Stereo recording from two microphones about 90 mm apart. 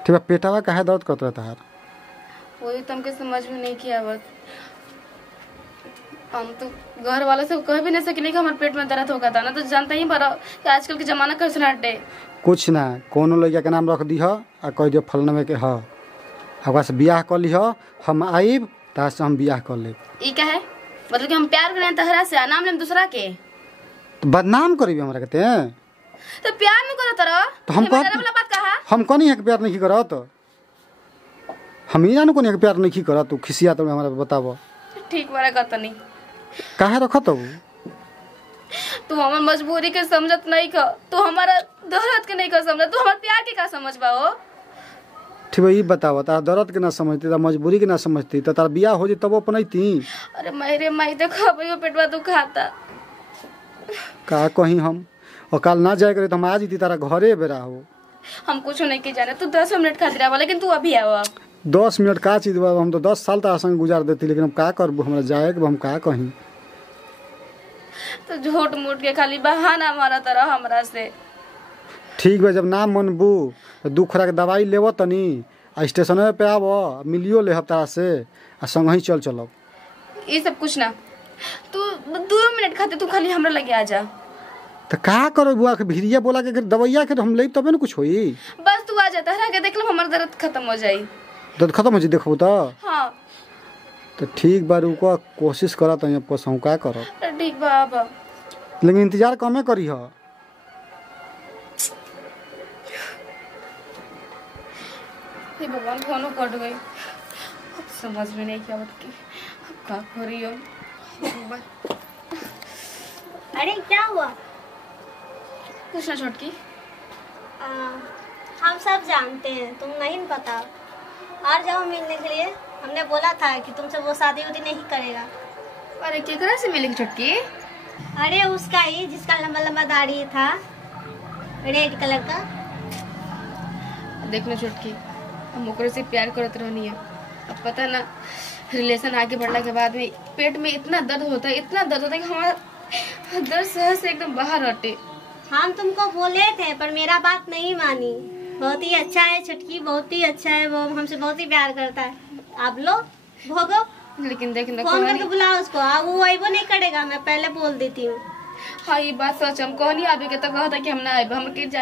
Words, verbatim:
ठीक है, पेटावा काहे दर्द करत रहता है? वही तो हमके समझ में नहीं किया आवत। हम तो घर वालों से कह भी नहीं सके कि हमारे पेट में दर्द होगा था ना, तो जानता ही बड़ा कि आजकल के जमाना कैसे हटे। कुछ ना, कोनो लड़का के नाम रख दी आ कह दियो फलनवे के ह ओकरा से बियाह कर ली, हम आइब ता से हम बियाह कर ले। ई का है मतलब कि हम प्यार करें तहरा से नाम लेम दूसरा के तो बदनाम करी हमरा कहते हैं। तो प्यार नहीं करत रह तो हम कह वाला बात कहा हम कोनी है प्यार नहीं करत तो हम ही ना कोनी है प्यार नहीं करत तू खिसिया तो हमरा बताबो। ठीक बारे कहत नहीं काहे रखत हो तू हमर मजबूरी के समझत नहीं ख, तू हमारा दर्द के नहीं कर समझ, तू हमार प्यार के का समझबा हो। ठीक है, ये बताओ तारा दर्द के ना समझती, तारा मजबूरी के ना समझती तो तारा बियाह हो जे तब अपनैती। अरे मेरे माई देखो अबे पेटवा दुखाता का कहीं हम और काल ना जाए करे तो हम आज ही तारा घरे बेरा हो। हम कुछ नहीं के जाने, तू दस मिनट खातिर आवा लेकिन तू अभी आवा। दस मिनट का चीज हम तो दस साल तारा संग गुजार देती, लेकिन हम का करब हमरा जाए के हम का कहीं। तो झूठ मूठ के खाली बहाना मारा तरह हमरा से। ठीक बा, जब ना मनबू दुख खरा के दवाई लेव तनी स्टेशन पे आब मिलियो ले तारा से आ संग ही चल चलब। ये सब कुछ ना, तू दो मिनट खाते तू खाली हमरा लगे आ जा। तो का करो बुआ के भिरिया बोला के दवाइया के हम ले तबे न कुछ होई। बस तू आ जा तहरा के देख लो हमर दर्द खत्म हो जाई। दर्द खत्म हो जाई देखबो त? हां तो ठीक बा, रुको कोशिश करत हई आपको सौ का करो। ठीक बा अब लेकिन इंतजार कमे करी ह। ये भगवान फोन कट गई, समझ में नहीं क्या बात की क्या हो रही हो। अरे क्या हुआ? कुछ ना छोटकी, हम सब जानते हैं, तुम नहीं पता। और जाओ मिलने के लिए, हमने बोला था कि तुमसे वो शादी उदी नहीं करेगा। अरे केकरा से मिलेंगे छोटकी? अरे उसका ही जिसका लंबा लंबा दाढ़ी था रेड कलर का। देखना छोटकी, हम ओकरे से प्यार करत रहनी है। अब पता ना रिलेशन आगे बढ़ला के बाद में पेट में इतना दर्द होता है, इतना दर्द होता है कि हमारा दर्द सहज से एकदम बाहर हटे। हम तुमको बोले थे पर मेरा बात नहीं मानी। बहुत ही अच्छा है छुटकी, बहुत ही अच्छा है, वो हमसे बहुत ही प्यार करता है। आप लो भोगो, लेकिन देखना फोन करके बुलाओ उसको। अब वो वो नहीं करेगा, मैं पहले बोल देती हूँ। हाँ ये बात सच, हम कहनी आबे के तो कहता कि हम ना आए हम के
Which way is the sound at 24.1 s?
5° left (ahead or behind).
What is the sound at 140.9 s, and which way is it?
A woman's voice, 5° right (ahead or behind).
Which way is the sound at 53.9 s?
Centre (ahead or behind).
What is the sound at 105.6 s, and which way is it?
A man's voice, centre (ahead or behind).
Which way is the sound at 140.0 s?
15° left (ahead or behind).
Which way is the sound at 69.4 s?
5° left (ahead or behind).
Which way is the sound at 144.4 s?
Centre (ahead or behind).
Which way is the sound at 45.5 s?
Centre (ahead or behind).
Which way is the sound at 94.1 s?
Centre (ahead or behind).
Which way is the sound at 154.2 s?
15° left (ahead or behind).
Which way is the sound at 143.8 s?
15° left (ahead or behind).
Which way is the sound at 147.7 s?
Centre (ahead or behind).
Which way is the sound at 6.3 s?
Centre (ahead or behind).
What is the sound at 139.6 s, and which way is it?
Speech, 25° left (ahead or behind).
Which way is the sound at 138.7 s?
5° left (ahead or behind).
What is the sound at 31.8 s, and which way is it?
A woman's voice, 5° right (ahead or behind).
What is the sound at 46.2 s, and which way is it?
A woman's voice, centre (ahead or behind).